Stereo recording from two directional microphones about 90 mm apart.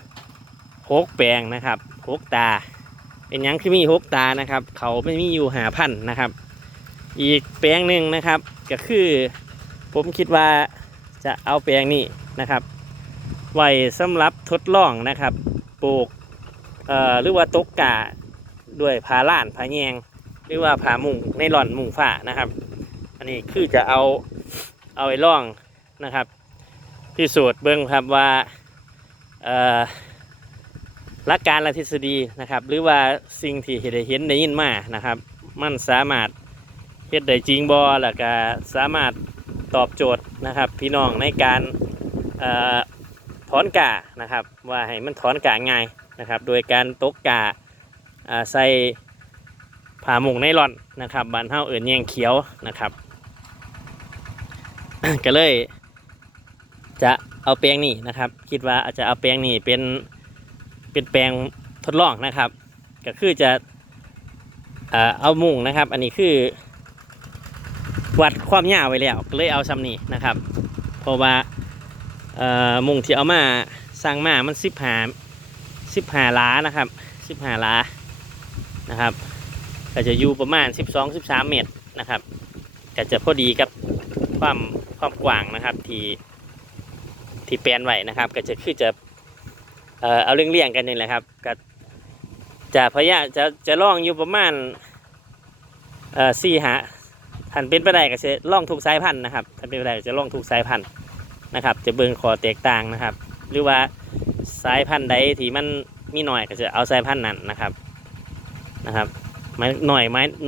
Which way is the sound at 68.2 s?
20° right (ahead or behind).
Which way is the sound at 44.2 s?
25° right (ahead or behind).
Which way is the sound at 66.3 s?
15° right (ahead or behind).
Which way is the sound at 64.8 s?
10° right (ahead or behind).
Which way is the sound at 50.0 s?
10° right (ahead or behind).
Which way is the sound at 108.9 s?
15° right (ahead or behind).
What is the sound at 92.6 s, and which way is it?
Speech, 15° right (ahead or behind).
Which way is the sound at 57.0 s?
15° right (ahead or behind).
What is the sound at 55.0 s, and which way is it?
Speech, 5° right (ahead or behind).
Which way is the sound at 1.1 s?
15° right (ahead or behind).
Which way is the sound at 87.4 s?
5° right (ahead or behind).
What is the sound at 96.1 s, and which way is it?
Speech, 20° right (ahead or behind).